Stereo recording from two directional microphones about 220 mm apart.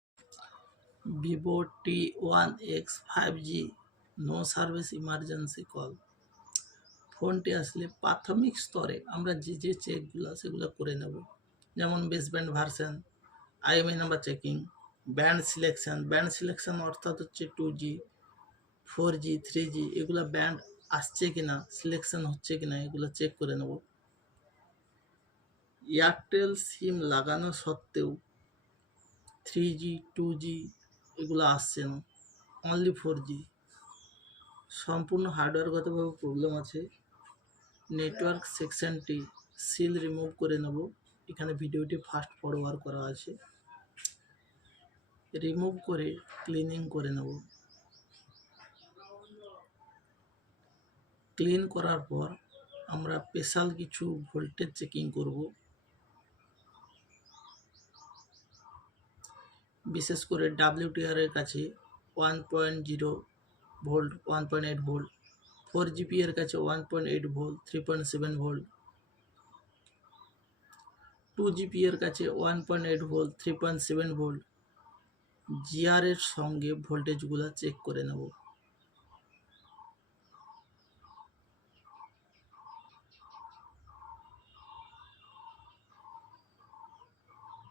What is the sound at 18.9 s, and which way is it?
Speech, 55° right (ahead or behind).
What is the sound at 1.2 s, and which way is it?
Speech, 55° right (ahead or behind).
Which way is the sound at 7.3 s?
55° right (ahead or behind).